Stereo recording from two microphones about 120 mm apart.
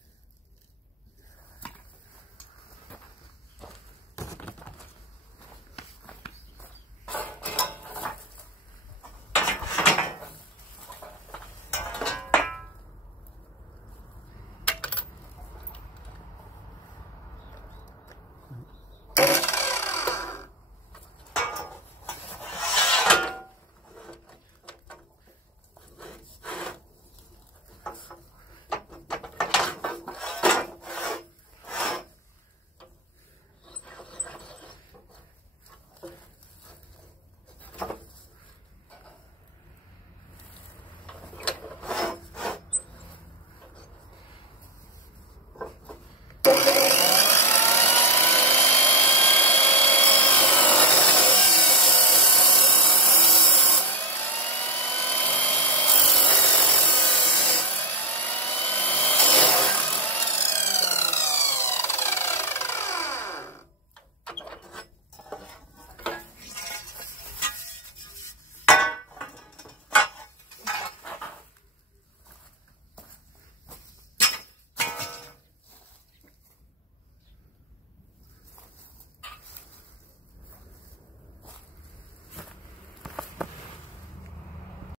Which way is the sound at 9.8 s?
10° left (ahead or behind).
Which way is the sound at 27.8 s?
10° left (ahead or behind).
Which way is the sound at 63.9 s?
10° left (ahead or behind).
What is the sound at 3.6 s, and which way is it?
Walk, centre (ahead or behind).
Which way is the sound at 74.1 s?
15° left (ahead or behind).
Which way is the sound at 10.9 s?
10° left (ahead or behind).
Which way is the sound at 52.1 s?
5° left (ahead or behind).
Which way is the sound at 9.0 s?
15° left (ahead or behind).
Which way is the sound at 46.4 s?
20° left (ahead or behind).